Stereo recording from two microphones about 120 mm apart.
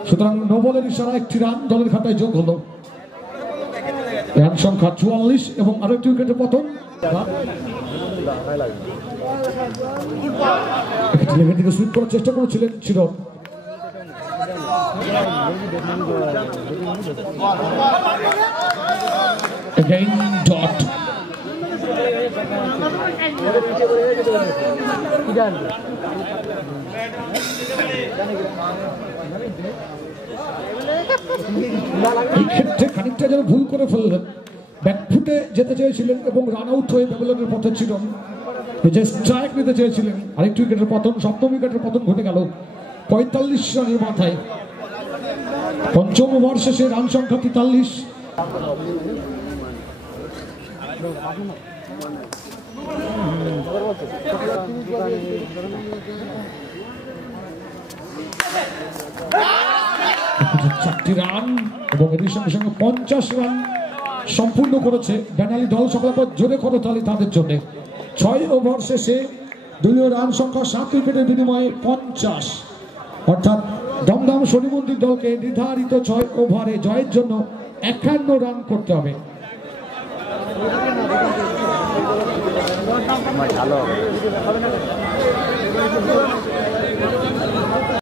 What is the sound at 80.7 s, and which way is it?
Speech, 35° left (ahead or behind).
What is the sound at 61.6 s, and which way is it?
Speech, 45° right (ahead or behind).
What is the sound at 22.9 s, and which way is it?
Speech, 40° left (ahead or behind).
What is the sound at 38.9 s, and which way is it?
A man's voice, 10° right (ahead or behind).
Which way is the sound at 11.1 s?
15° right (ahead or behind).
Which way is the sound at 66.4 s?
10° right (ahead or behind).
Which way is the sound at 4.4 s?
10° right (ahead or behind).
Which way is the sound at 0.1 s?
10° right (ahead or behind).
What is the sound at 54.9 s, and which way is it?
Speech, 35° left (ahead or behind).